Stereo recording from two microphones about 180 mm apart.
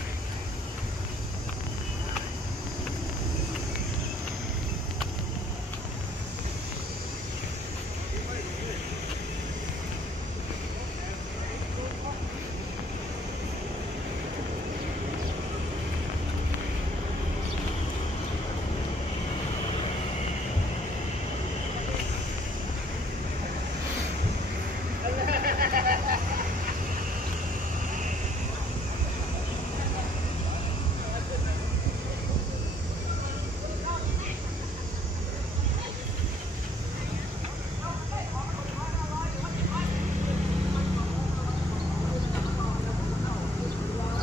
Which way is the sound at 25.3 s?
55° right (ahead or behind).